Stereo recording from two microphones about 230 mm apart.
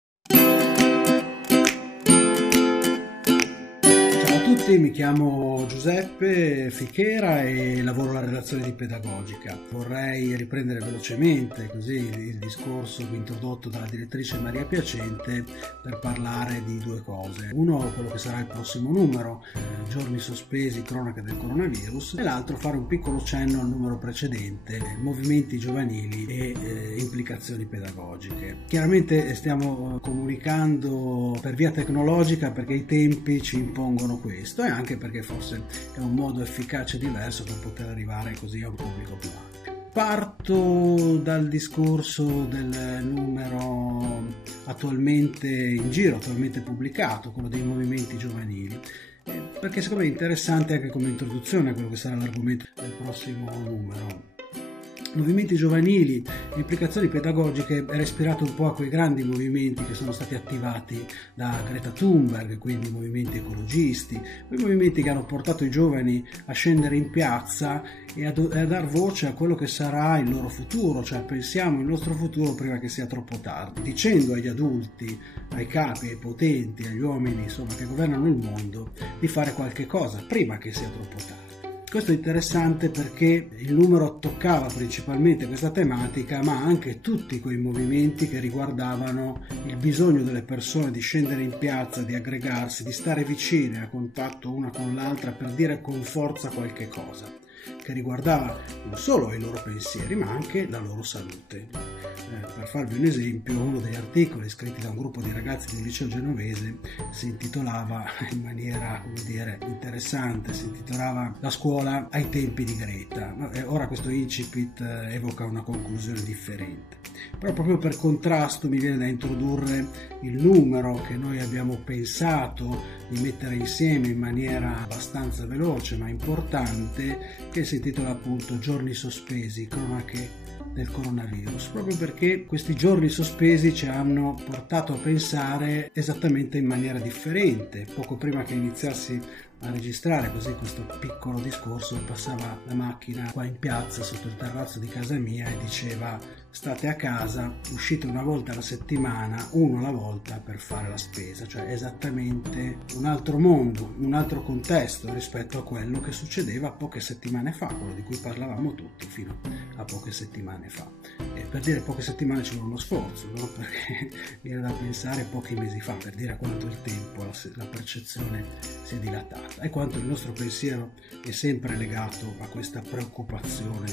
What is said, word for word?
Mi chiamo Giuseppe Fichera e lavoro alla redazione di Pedagogica. Vorrei riprendere velocemente così il discorso introdotto dalla direttrice Maria Piacente per parlare di due cose. Uno, quello che sarà il prossimo numero, eh, giorni sospesi, cronaca del coronavirus, e l'altro fare un piccolo cenno al numero precedente, movimenti giovanili e eh, implicazioni pedagogiche. Chiaramente stiamo comunicando per via tecnologica perché i tempi ci impongono questo, e anche perché forse è un modo efficace e diverso per poter arrivare così a un pubblico più ampio. Parto dal discorso del numero attualmente in giro, attualmente pubblicato, quello dei movimenti giovanili, perché secondo me è interessante anche come introduzione a quello che sarà l'argomento del prossimo numero. Movimenti giovanili, implicazioni pedagogiche, era ispirato un po' a quei grandi movimenti che sono stati attivati da Greta Thunberg, quindi movimenti ecologisti, quei movimenti che hanno portato i giovani a scendere in piazza e a, do- a dar voce a quello che sarà il loro futuro, cioè pensiamo il nostro futuro prima che sia troppo tardi, dicendo agli adulti, ai capi, ai potenti, agli uomini insomma che governano il mondo di fare qualche cosa prima che sia troppo tardi. Questo è interessante perché il numero toccava principalmente questa tematica, ma anche tutti quei movimenti che riguardavano il bisogno delle persone di scendere in piazza, di aggregarsi, di stare vicine a contatto una con l'altra per dire con forza qualche cosa, che riguardava non solo i loro pensieri ma anche la loro salute. Eh, per farvi un esempio, uno degli articoli scritti da un gruppo di ragazzi di un liceo genovese si intitolava in maniera, come dire, interessante, si intitolava La scuola ai tempi di Greta. Eh, ora questo incipit eh, evoca una conclusione differente, però proprio per contrasto mi viene da introdurre il numero che noi abbiamo pensato di mettere insieme in maniera abbastanza veloce ma importante, che si intitola appunto Giorni sospesi, cronache del coronavirus, proprio perché questi giorni sospesi ci hanno portato a pensare esattamente in maniera differente. Poco prima che iniziassi a registrare così questo piccolo discorso passava la macchina qua in piazza sotto il terrazzo di casa mia e diceva: state a casa, uscite una volta alla settimana, uno alla volta per fare la spesa, cioè esattamente un altro mondo, un altro contesto rispetto a quello che succedeva poche settimane fa, quello di cui parlavamo tutti fino a poche settimane fa. E per dire poche settimane ci vuole uno sforzo, no? Perché viene da pensare pochi mesi fa, per dire quanto il tempo, la, la percezione si è dilatata e quanto il nostro pensiero è sempre legato a questa preoccupazione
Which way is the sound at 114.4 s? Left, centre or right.
Centre.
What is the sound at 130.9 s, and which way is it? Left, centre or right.
Speech, centre.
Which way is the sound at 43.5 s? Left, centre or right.
Centre.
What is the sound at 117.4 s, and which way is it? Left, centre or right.
Speech, centre.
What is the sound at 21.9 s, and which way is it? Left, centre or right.
Music, centre.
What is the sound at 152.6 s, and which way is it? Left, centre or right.
Speech, centre.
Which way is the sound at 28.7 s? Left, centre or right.
Centre.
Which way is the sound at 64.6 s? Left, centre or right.
Centre.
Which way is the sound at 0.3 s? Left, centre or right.
Centre.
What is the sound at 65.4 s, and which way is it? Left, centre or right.
Speech, centre.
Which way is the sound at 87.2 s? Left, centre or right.
Centre.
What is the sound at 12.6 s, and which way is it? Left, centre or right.
Speech, centre.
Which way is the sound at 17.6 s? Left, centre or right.
Centre.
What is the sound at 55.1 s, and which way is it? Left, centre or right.
Speech, centre.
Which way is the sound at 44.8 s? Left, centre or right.
Centre.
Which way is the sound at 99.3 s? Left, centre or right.
Centre.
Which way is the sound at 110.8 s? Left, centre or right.
Centre.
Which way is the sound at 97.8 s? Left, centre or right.
Centre.